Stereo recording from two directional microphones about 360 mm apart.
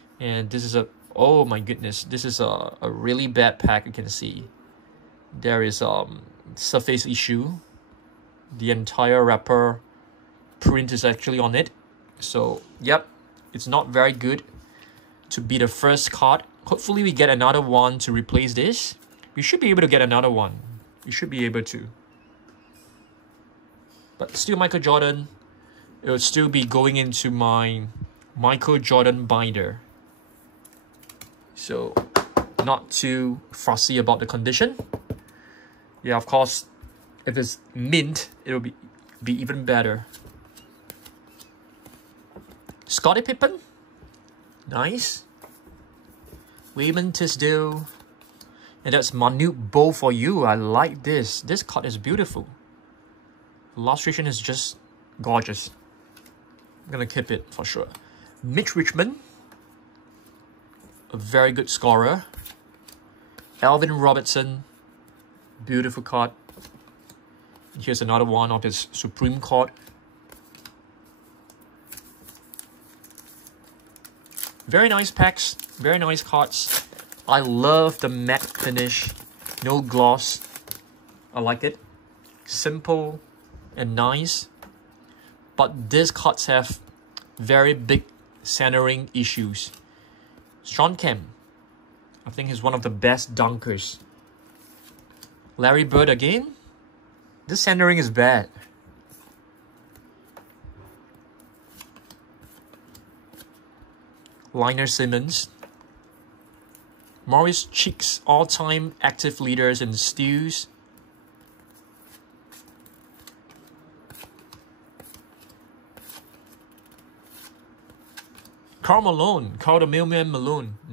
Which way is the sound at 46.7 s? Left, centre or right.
Centre.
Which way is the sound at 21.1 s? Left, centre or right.
Centre.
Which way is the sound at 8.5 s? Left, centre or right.
Centre.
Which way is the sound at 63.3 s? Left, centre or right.
Centre.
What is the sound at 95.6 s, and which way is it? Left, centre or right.
Speech, centre.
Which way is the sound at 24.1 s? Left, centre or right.
Centre.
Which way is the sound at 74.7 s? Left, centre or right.
Centre.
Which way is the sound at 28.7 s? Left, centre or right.
Centre.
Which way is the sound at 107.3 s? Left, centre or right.
Centre.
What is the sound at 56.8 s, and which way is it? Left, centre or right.
Speech, centre.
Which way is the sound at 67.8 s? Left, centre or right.
Centre.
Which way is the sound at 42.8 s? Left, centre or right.
Centre.